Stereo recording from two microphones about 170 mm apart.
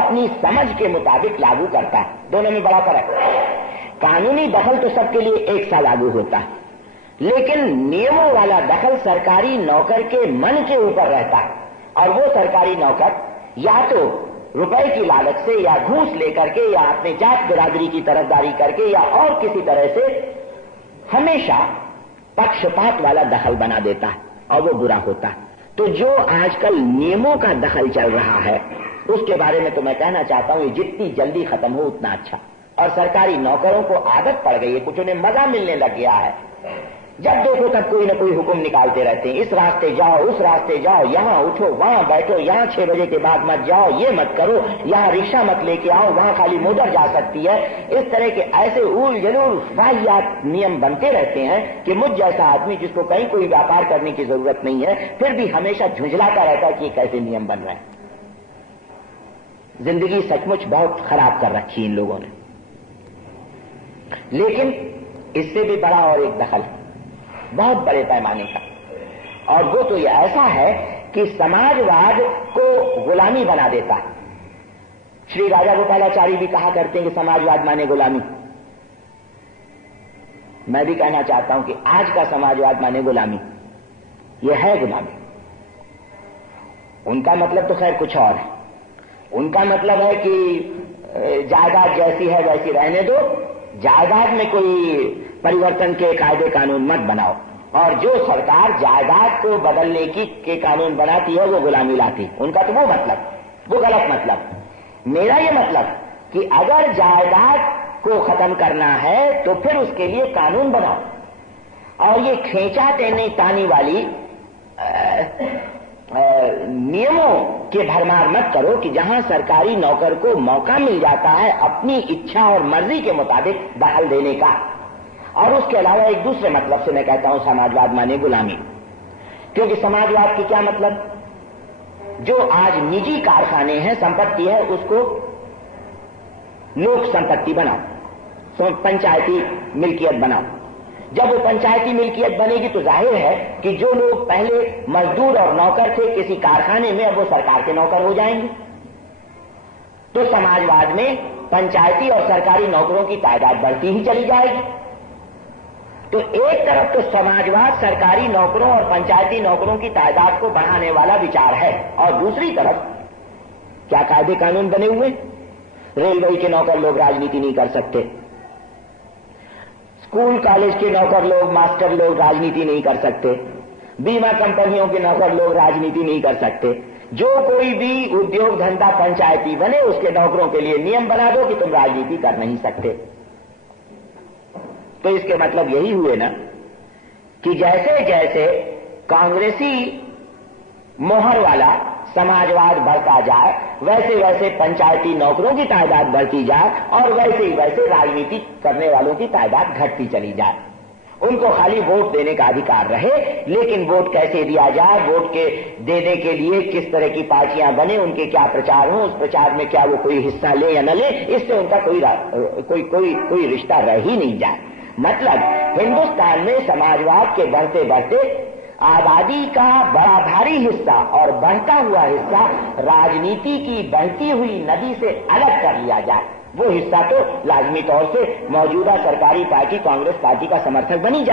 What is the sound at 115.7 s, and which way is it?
A man's voice, 50° right (ahead or behind).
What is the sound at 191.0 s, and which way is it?
A man's voice, 45° right (ahead or behind).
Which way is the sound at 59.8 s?
55° right (ahead or behind).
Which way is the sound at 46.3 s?
50° right (ahead or behind).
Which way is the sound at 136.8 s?
45° right (ahead or behind).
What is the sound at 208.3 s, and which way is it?
A man's voice, 50° right (ahead or behind).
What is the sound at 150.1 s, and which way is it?
A man's voice, 50° right (ahead or behind).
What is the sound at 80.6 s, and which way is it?
A man's voice, 55° right (ahead or behind).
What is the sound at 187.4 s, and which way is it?
A man's voice, 55° right (ahead or behind).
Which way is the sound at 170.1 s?
50° right (ahead or behind).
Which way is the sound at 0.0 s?
50° right (ahead or behind).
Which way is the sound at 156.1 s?
50° right (ahead or behind).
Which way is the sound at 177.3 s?
40° right (ahead or behind).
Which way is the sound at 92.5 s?
50° right (ahead or behind).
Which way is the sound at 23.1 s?
50° right (ahead or behind).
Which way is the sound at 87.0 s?
55° right (ahead or behind).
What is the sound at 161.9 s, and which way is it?
A man's voice, 50° right (ahead or behind).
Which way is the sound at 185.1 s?
50° right (ahead or behind).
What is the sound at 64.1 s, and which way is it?
A man's voice, 50° right (ahead or behind).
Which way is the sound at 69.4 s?
55° right (ahead or behind).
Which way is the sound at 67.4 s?
50° right (ahead or behind).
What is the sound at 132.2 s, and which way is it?
A man's voice, 50° right (ahead or behind).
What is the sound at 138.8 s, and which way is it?
A man's voice, 50° right (ahead or behind).